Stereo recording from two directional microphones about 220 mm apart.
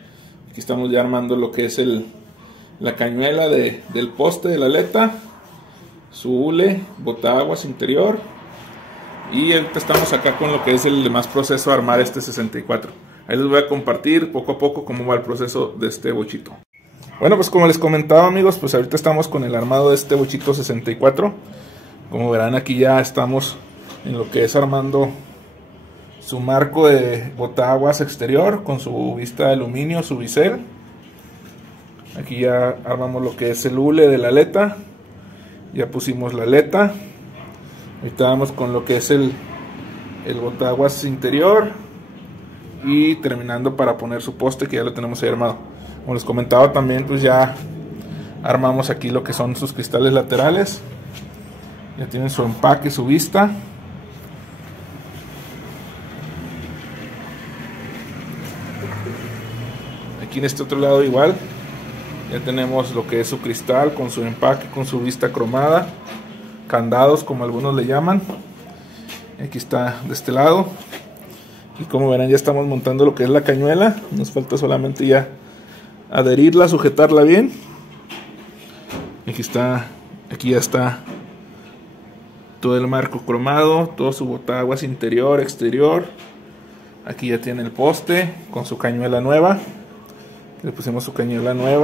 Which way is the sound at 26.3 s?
15° right (ahead or behind).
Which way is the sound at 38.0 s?
20° right (ahead or behind).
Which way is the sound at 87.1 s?
Centre (ahead or behind).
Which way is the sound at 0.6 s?
25° right (ahead or behind).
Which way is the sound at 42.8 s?
10° right (ahead or behind).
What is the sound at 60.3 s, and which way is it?
Speech, 5° right (ahead or behind).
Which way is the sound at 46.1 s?
15° right (ahead or behind).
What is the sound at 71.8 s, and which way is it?
Speech, 10° left (ahead or behind).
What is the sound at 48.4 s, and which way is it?
Speech, 5° right (ahead or behind).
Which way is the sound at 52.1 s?
15° right (ahead or behind).